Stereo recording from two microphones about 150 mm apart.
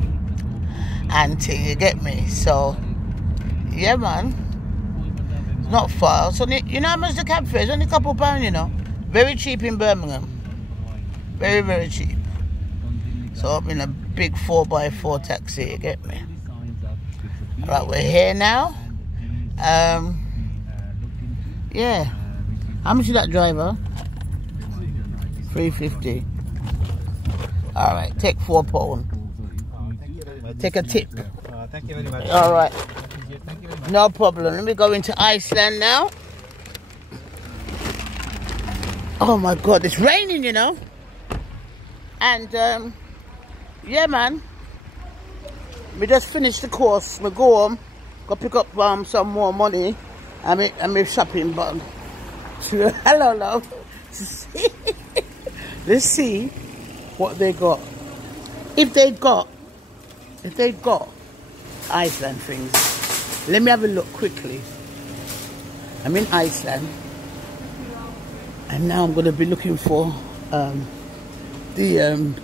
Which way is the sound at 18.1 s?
Centre (ahead or behind).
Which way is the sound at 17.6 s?
5° right (ahead or behind).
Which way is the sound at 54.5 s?
15° right (ahead or behind).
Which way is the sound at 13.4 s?
Centre (ahead or behind).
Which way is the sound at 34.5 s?
15° right (ahead or behind).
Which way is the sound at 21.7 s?
Centre (ahead or behind).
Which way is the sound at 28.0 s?
30° right (ahead or behind).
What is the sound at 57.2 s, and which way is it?
Speech, 15° right (ahead or behind).